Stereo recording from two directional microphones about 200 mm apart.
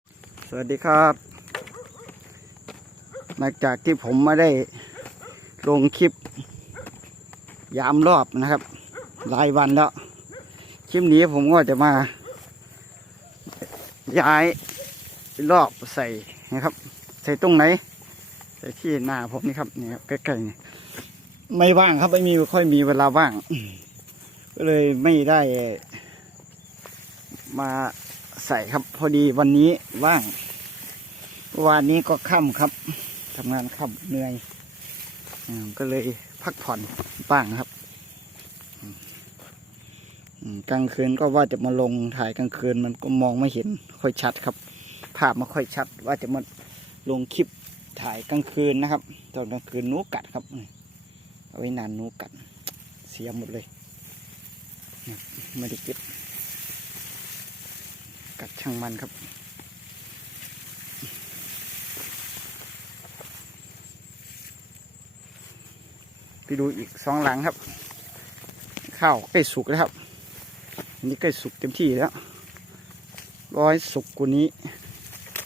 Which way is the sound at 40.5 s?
30° right (ahead or behind).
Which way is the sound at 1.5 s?
Centre (ahead or behind).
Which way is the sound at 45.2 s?
15° right (ahead or behind).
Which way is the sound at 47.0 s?
30° right (ahead or behind).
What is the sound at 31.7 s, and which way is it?
Speech, 35° right (ahead or behind).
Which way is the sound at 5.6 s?
15° right (ahead or behind).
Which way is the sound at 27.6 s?
10° right (ahead or behind).